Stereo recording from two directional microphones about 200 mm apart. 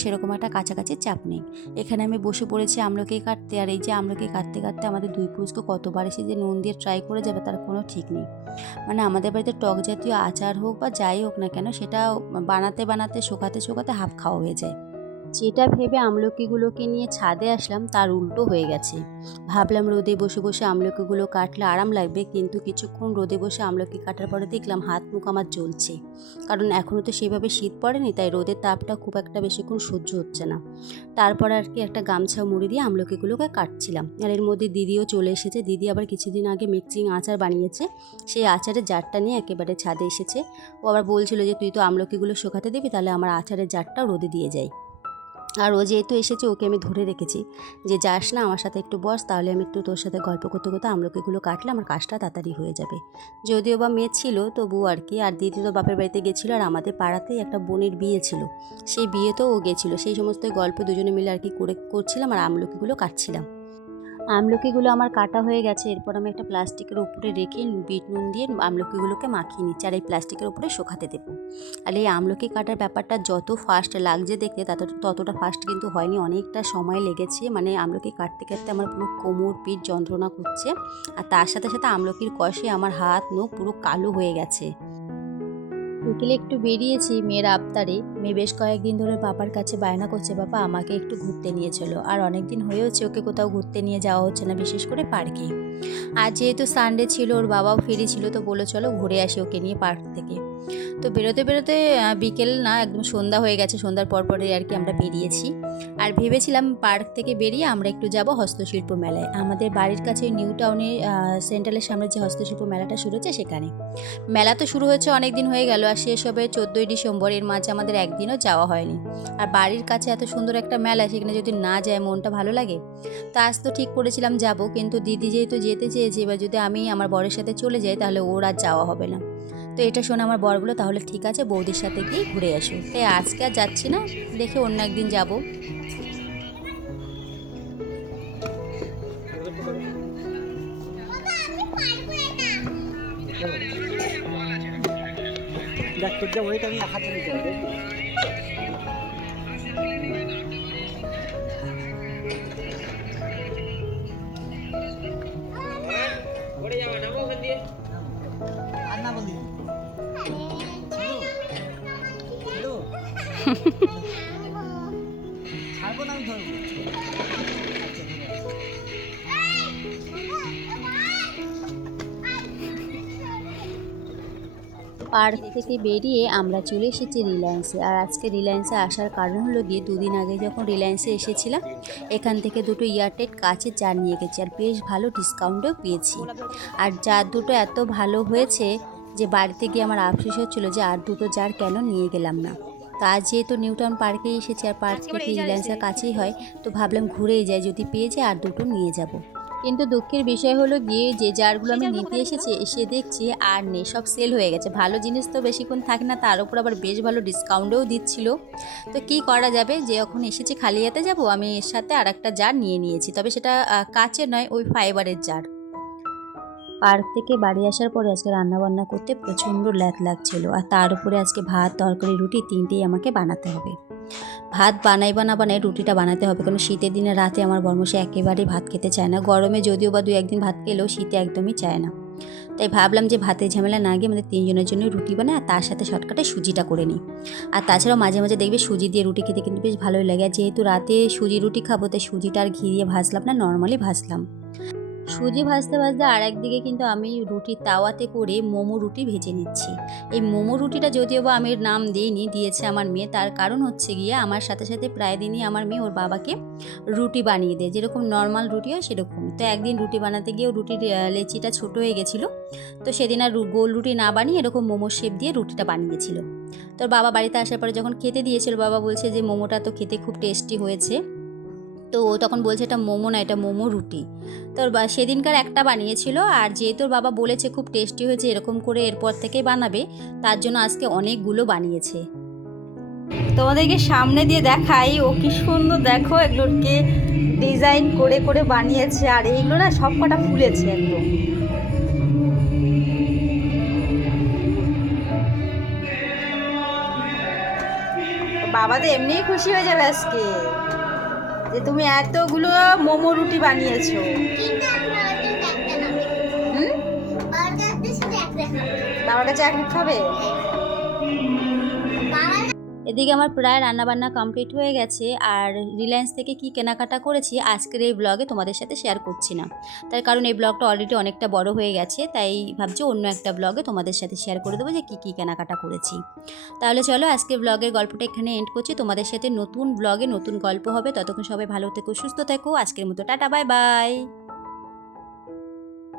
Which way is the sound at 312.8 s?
40° right (ahead or behind).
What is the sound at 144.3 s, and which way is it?
Music, 60° right (ahead or behind).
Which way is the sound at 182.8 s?
40° right (ahead or behind).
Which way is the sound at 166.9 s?
55° right (ahead or behind).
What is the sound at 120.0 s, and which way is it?
Speech, 40° right (ahead or behind).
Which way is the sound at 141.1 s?
50° right (ahead or behind).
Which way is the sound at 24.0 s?
40° right (ahead or behind).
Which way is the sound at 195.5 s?
40° right (ahead or behind).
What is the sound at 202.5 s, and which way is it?
A woman's voice, 35° right (ahead or behind).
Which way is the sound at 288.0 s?
10° left (ahead or behind).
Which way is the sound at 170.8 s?
45° right (ahead or behind).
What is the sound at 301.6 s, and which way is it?
A woman's voice, 15° left (ahead or behind).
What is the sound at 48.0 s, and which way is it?
Speech, 40° right (ahead or behind).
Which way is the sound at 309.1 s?
15° left (ahead or behind).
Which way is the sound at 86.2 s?
40° right (ahead or behind).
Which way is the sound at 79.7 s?
40° right (ahead or behind).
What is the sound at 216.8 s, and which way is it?
A woman's voice, 40° right (ahead or behind).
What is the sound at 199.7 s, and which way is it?
A woman's voice, 40° right (ahead or behind).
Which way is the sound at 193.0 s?
40° right (ahead or behind).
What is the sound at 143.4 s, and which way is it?
Music, 55° right (ahead or behind).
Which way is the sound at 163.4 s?
5° right (ahead or behind).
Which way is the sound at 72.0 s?
40° right (ahead or behind).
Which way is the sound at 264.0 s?
35° right (ahead or behind).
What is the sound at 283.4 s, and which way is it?
A woman's voice, centre (ahead or behind).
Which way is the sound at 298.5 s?
15° left (ahead or behind).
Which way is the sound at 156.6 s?
50° right (ahead or behind).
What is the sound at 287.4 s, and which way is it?
Music, 15° left (ahead or behind).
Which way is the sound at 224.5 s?
40° right (ahead or behind).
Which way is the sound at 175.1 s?
40° right (ahead or behind).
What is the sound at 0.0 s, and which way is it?
Speech, 40° right (ahead or behind).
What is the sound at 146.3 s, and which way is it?
Speech, 10° right (ahead or behind).